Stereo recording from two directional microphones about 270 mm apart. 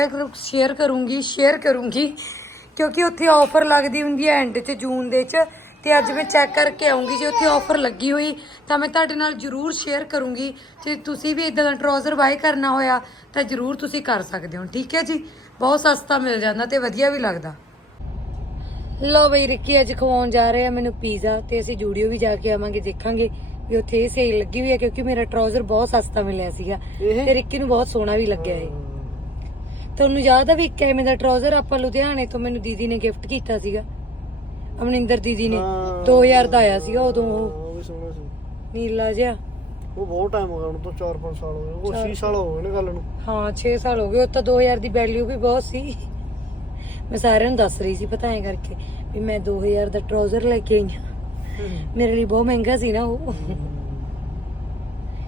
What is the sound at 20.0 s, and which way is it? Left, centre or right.
A woman's voice, right.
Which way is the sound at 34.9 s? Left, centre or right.
Centre.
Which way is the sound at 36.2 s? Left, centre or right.
Right.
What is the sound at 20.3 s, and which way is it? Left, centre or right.
Speech, right.